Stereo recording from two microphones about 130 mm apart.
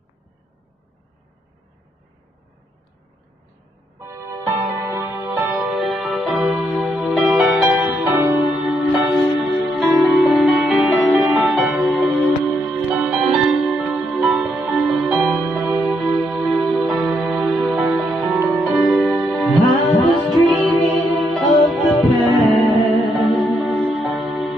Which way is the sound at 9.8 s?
15° right (ahead or behind).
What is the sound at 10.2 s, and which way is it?
Music, centre (ahead or behind).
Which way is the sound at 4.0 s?
20° right (ahead or behind).